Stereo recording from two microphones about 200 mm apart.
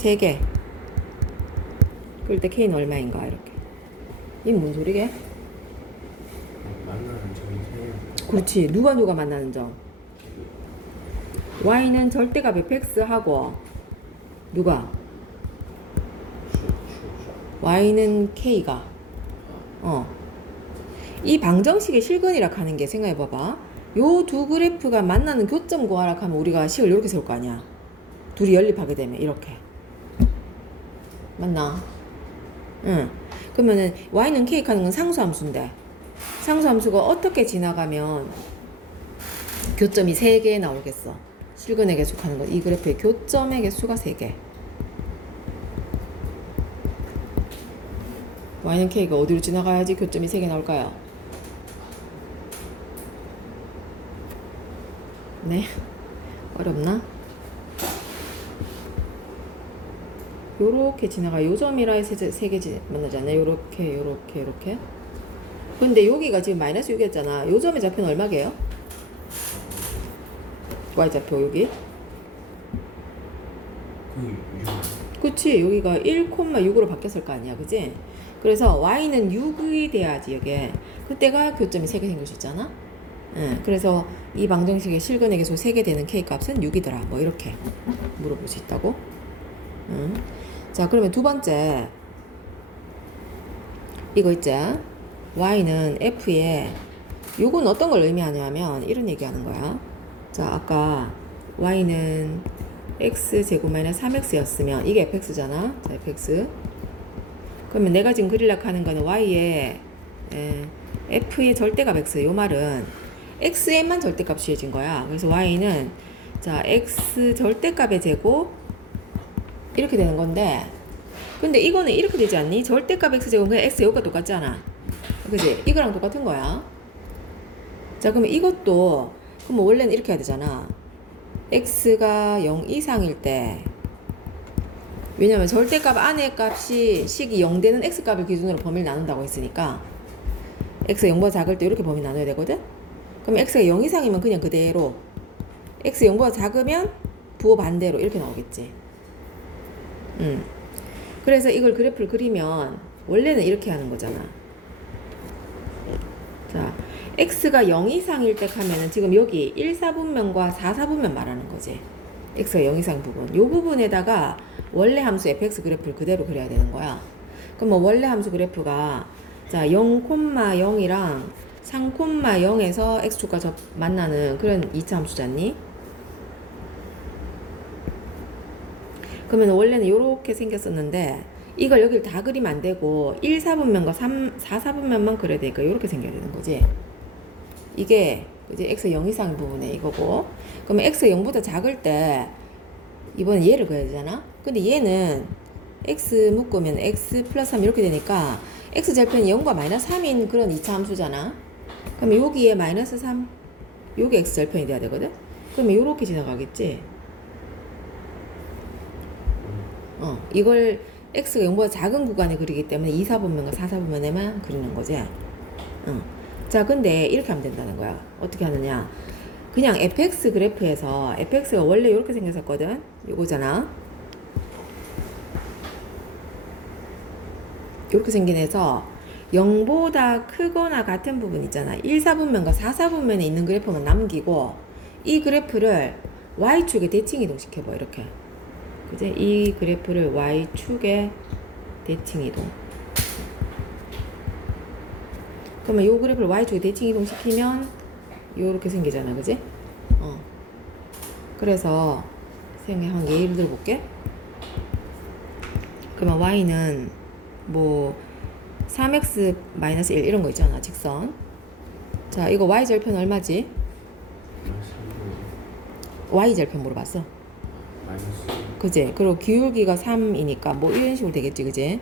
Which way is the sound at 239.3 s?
40° right (ahead or behind).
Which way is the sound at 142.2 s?
35° right (ahead or behind).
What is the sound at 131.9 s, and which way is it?
A woman's voice, 40° right (ahead or behind).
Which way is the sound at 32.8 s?
35° right (ahead or behind).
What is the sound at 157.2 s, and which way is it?
A woman's voice, 40° right (ahead or behind).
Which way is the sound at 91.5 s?
40° right (ahead or behind).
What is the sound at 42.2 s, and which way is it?
A woman's voice, 35° right (ahead or behind).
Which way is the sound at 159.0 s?
45° right (ahead or behind).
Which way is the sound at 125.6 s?
35° right (ahead or behind).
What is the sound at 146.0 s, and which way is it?
A woman's voice, 35° right (ahead or behind).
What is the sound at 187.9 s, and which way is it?
A woman's voice, 40° right (ahead or behind).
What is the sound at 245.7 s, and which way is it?
A woman's voice, 35° right (ahead or behind).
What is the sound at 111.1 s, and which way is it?
A woman's voice, 40° right (ahead or behind).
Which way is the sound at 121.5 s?
40° right (ahead or behind).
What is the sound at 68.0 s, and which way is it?
Speech, 40° right (ahead or behind).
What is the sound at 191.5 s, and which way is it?
A woman's voice, 45° right (ahead or behind).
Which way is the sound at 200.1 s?
35° right (ahead or behind).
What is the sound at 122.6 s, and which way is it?
A woman's voice, 45° right (ahead or behind).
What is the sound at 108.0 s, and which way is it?
Speech, 40° right (ahead or behind).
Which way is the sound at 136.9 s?
35° right (ahead or behind).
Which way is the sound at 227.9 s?
40° right (ahead or behind).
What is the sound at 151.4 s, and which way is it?
A woman's voice, 50° right (ahead or behind).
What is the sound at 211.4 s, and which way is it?
A woman's voice, 60° right (ahead or behind).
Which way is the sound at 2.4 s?
40° right (ahead or behind).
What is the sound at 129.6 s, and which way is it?
A woman's voice, 40° right (ahead or behind).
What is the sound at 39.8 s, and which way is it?
A woman's voice, 35° right (ahead or behind).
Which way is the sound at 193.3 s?
40° right (ahead or behind).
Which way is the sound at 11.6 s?
35° right (ahead or behind).